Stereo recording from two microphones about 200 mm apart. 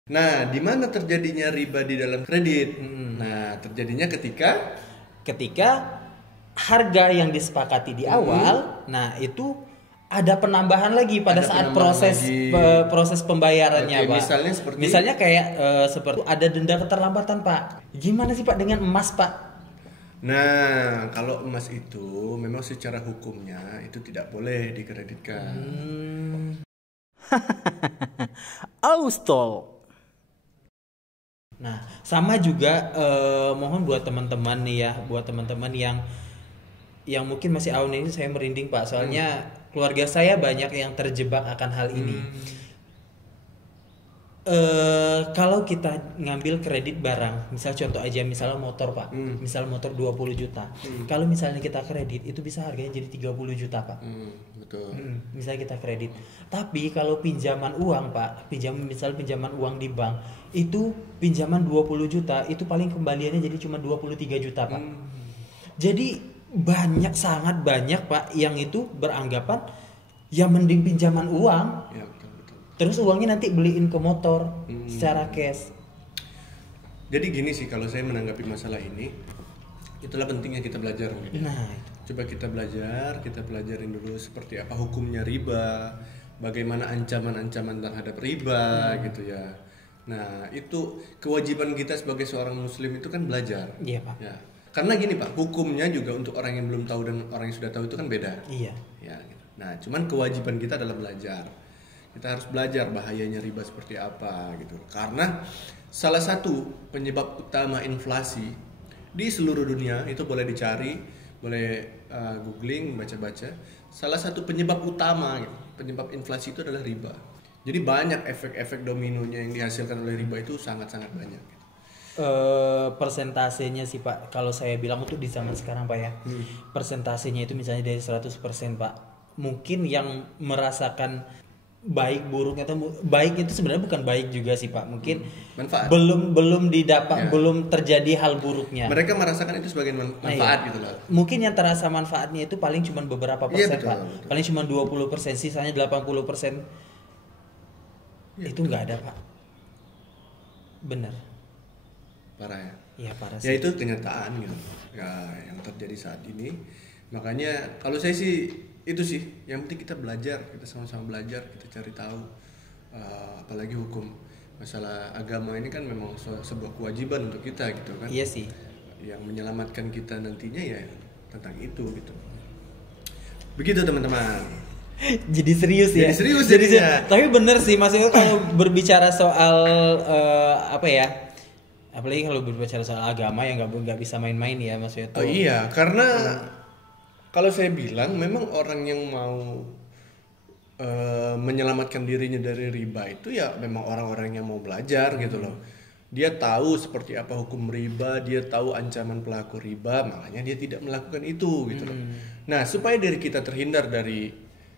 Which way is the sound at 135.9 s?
35° left (ahead or behind).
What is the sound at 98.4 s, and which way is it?
Speech, 35° left (ahead or behind).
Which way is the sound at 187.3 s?
40° left (ahead or behind).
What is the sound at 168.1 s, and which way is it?
A man's voice, 35° left (ahead or behind).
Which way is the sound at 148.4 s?
35° left (ahead or behind).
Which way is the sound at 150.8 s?
30° left (ahead or behind).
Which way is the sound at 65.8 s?
30° left (ahead or behind).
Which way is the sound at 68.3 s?
35° left (ahead or behind).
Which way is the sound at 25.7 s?
30° left (ahead or behind).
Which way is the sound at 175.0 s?
30° left (ahead or behind).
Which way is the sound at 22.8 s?
50° left (ahead or behind).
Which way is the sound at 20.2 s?
50° left (ahead or behind).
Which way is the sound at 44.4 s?
35° left (ahead or behind).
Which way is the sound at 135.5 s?
50° left (ahead or behind).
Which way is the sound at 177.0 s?
30° left (ahead or behind).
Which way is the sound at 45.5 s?
35° left (ahead or behind).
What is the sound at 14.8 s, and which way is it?
Speech, 30° left (ahead or behind).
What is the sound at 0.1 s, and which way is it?
Speech, 55° left (ahead or behind).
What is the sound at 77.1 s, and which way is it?
Speech, 55° left (ahead or behind).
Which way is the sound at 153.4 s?
50° left (ahead or behind).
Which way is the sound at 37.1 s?
35° left (ahead or behind).